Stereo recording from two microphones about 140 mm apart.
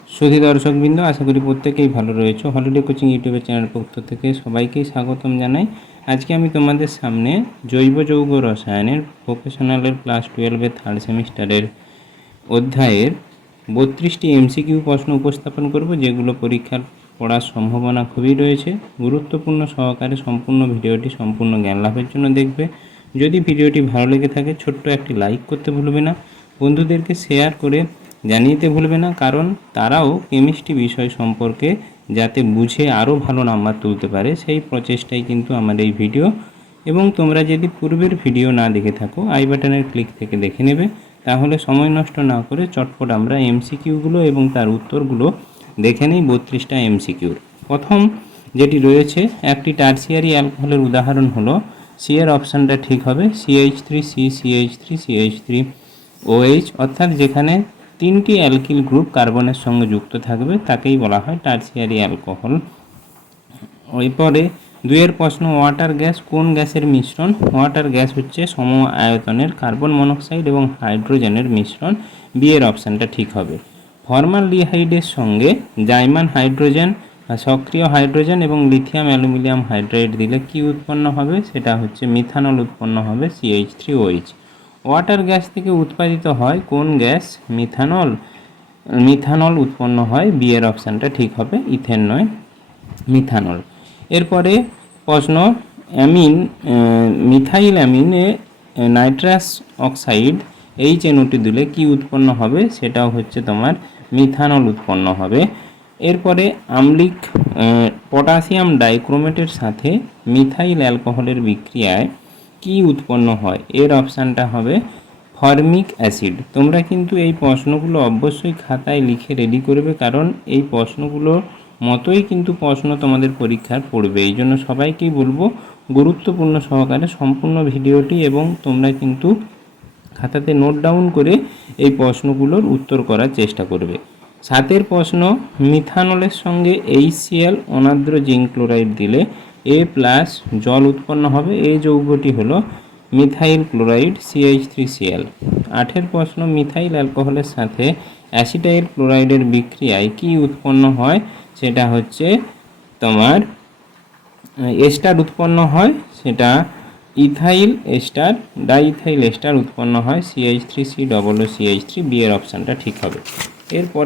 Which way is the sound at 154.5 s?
40° left (ahead or behind).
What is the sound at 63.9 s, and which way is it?
Speech, 45° left (ahead or behind).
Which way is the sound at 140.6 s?
35° left (ahead or behind).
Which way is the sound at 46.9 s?
45° left (ahead or behind).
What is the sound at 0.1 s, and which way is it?
Speech, 45° left (ahead or behind).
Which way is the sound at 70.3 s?
40° left (ahead or behind).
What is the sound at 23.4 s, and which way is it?
Speech, 45° left (ahead or behind).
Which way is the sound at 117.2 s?
45° left (ahead or behind).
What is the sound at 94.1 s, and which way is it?
Speech, 40° left (ahead or behind).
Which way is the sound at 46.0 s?
55° left (ahead or behind).